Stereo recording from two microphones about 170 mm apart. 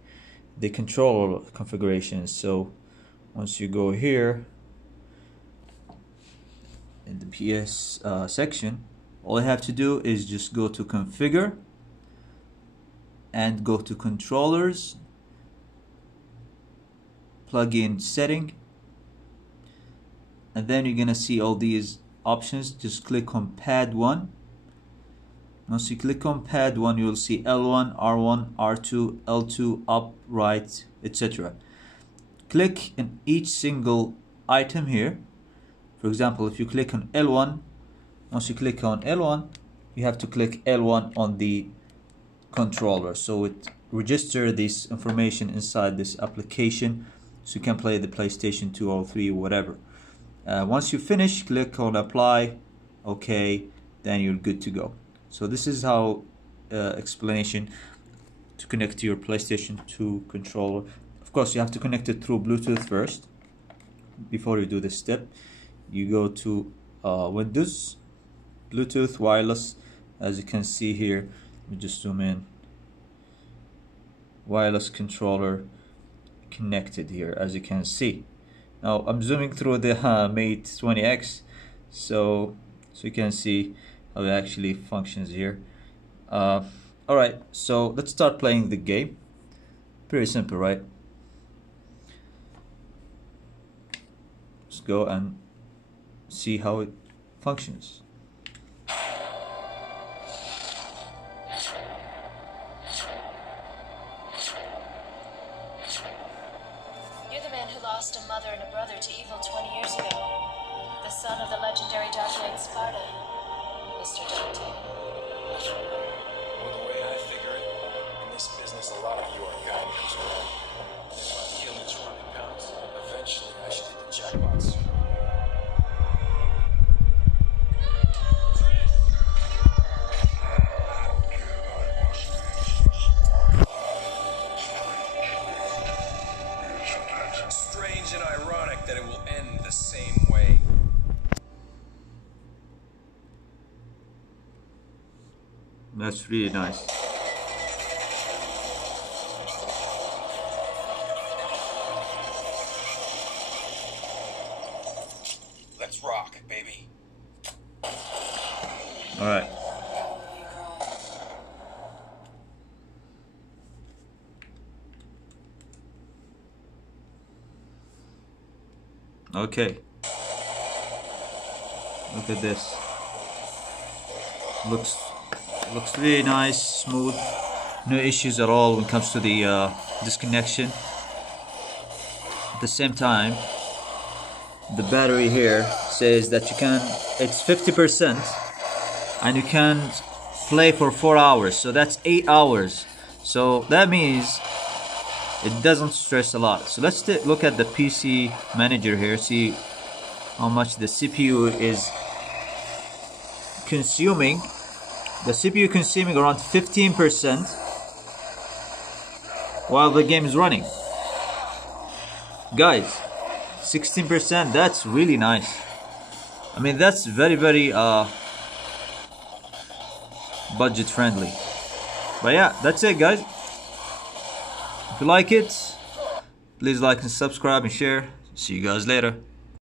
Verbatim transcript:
the controller configuration. So once you go here in the P S uh, section, all I have to do is just go to configure and go to controllers, plug in setting, and then you're gonna see all these options. Just click on pad one. Once you click on pad one, you'll see L one, R one, R two, L two, up, right, et cetera. Click in each single item here. For example, if you click on L one, once you click on L one, you have to click L one on the controller, so it registers this information inside this application, so you can play the PlayStation two or three or whatever. Uh, once you finish, click on apply, okay, then you're good to go. So this is how uh, explanation to connect to your PlayStation two controller. Of course, you have to connect it through Bluetooth first before you do this step. You go to uh, Windows, Bluetooth, wireless, as you can see here. Let me just zoom in. Wireless controller connected here, as you can see. Now I'm zooming through the uh, Mate twenty X, so so you can see how it actually functions here. Uh, Alright, so let's start playing the game. Pretty simple, right? Let's go and see how it functions. You're the man who lost a mother and a brother to evil twenty years ago. The son of the legendary Dark Knight Sparta, Mister Dante. Well, the way I figure it, in this business, a lot of you are guidance around. Killing twenty pounds. Eventually, I should hit the jackpot soon. Strange and ironic that it will end the same way. That's really nice. Let's rock, baby. All right. Okay. Look at this. Looks looks really nice, smooth. No issues at all when it comes to the uh, disconnection. At the same time, the battery here says that you can. It's fifty percent, and you can play for four hours. So that's eight hours. So that means it doesn't stress a lot. So let's look at the P C manager here, see how much the C P U is consuming. The C P U consuming around fifteen percent while the game is running. Guys, sixteen percent, that's really nice. I mean, that's very, very uh, budget friendly. But yeah, that's it, guys. If you like it, please like and subscribe and share. See you guys later.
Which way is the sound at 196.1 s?
5° right (ahead or behind).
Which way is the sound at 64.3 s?
15° right (ahead or behind).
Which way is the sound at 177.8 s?
5° right (ahead or behind).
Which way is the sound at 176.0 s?
5° right (ahead or behind).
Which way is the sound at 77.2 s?
30° right (ahead or behind).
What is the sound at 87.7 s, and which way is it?
Speech, 10° right (ahead or behind).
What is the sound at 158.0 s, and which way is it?
Music, 40° right (ahead or behind).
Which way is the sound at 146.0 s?
10° left (ahead or behind).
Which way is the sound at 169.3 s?
5° right (ahead or behind).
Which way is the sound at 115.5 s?
35° right (ahead or behind).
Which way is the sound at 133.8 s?
40° right (ahead or behind).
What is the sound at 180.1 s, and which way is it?
Speech, centre (ahead or behind).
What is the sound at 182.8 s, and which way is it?
Speech, 5° right (ahead or behind).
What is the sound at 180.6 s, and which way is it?
Music, 35° right (ahead or behind).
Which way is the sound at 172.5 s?
30° right (ahead or behind).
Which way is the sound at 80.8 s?
15° right (ahead or behind).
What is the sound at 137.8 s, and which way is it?
Music, 60° right (ahead or behind).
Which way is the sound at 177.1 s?
40° right (ahead or behind).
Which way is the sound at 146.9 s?
40° right (ahead or behind).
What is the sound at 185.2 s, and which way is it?
Speech, 10° right (ahead or behind).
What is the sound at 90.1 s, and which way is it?
Speech, 15° right (ahead or behind).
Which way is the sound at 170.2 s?
30° right (ahead or behind).